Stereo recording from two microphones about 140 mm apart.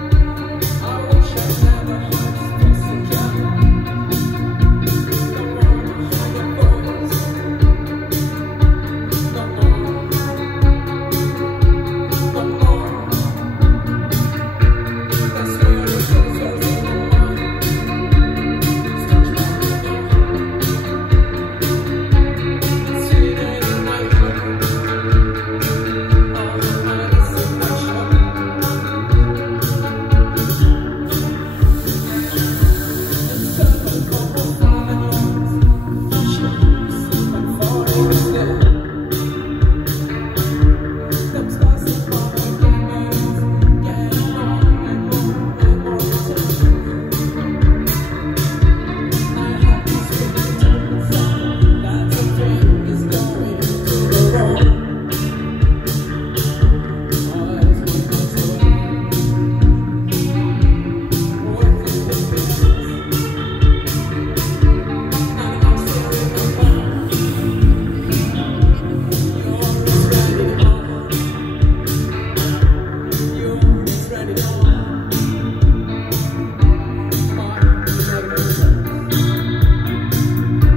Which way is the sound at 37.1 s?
45° right (ahead or behind).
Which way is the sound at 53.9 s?
45° right (ahead or behind).